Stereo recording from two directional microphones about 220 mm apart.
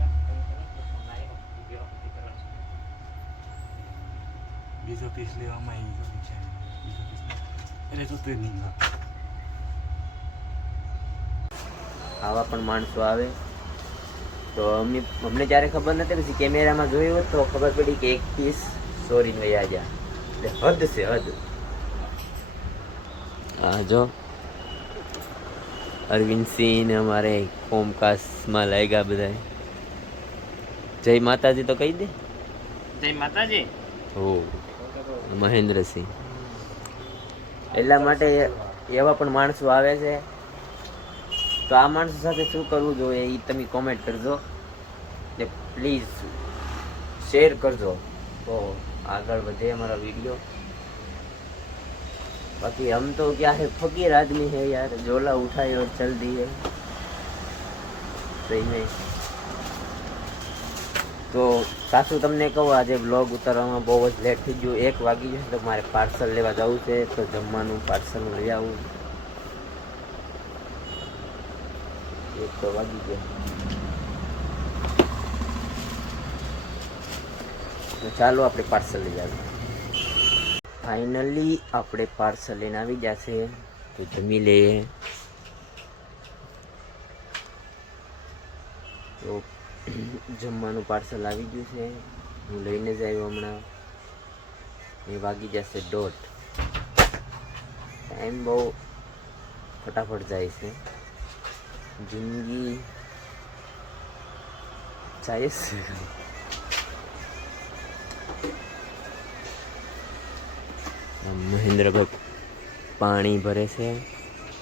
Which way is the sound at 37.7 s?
15° left (ahead or behind).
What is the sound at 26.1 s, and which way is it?
Speech, 10° left (ahead or behind).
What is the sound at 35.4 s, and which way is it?
Speech, 35° left (ahead or behind).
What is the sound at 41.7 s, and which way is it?
Speech, 10° left (ahead or behind).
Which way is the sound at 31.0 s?
5° left (ahead or behind).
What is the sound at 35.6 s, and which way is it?
Speech, 15° left (ahead or behind).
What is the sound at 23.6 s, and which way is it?
Speech, 25° left (ahead or behind).